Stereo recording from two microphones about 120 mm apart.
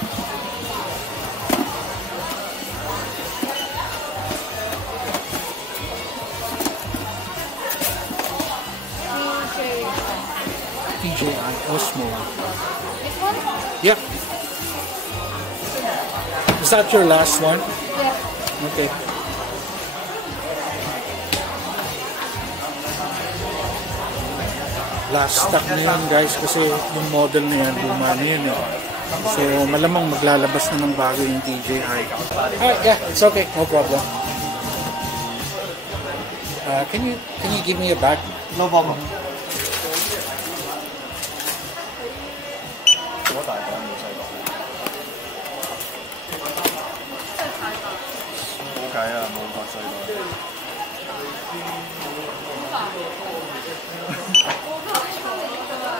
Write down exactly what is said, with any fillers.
D J I Osmo. This one? Yep. Is that your last one? Yeah. Okay. Last stock na yun guys kasi yung model na yan, luma na yun eh. So malamang maglalabas na ng bago yung D J I. Alright, yeah, it's okay, no problem. Uh, can you can you give me a bag? No problem.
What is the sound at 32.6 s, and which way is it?
Speech, 30° right (ahead or behind).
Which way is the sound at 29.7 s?
30° right (ahead or behind).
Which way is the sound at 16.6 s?
50° right (ahead or behind).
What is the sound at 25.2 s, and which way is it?
Speech, 45° right (ahead or behind).